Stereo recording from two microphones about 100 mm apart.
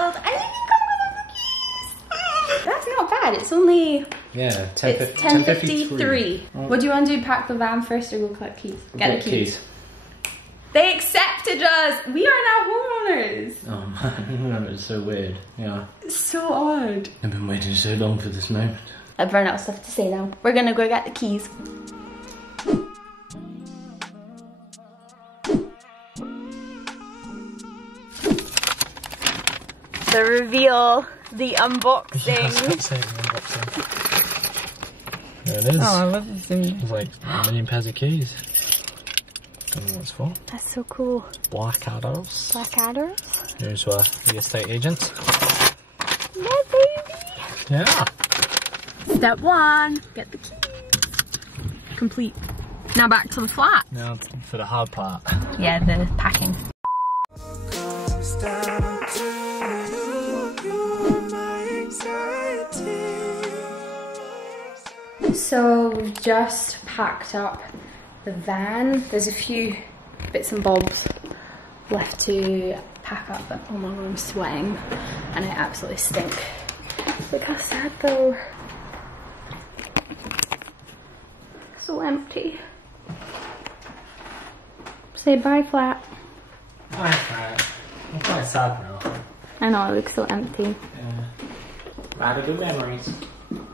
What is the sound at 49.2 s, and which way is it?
Speech, 20° left (ahead or behind).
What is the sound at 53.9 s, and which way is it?
Speech, 20° right (ahead or behind).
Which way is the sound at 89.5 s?
20° right (ahead or behind).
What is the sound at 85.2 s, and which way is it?
Speech, 20° right (ahead or behind).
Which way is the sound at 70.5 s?
15° right (ahead or behind).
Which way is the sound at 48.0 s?
15° right (ahead or behind).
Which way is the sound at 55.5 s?
15° left (ahead or behind).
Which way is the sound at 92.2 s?
20° right (ahead or behind).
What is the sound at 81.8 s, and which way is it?
Speech, 20° right (ahead or behind).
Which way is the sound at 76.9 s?
20° right (ahead or behind).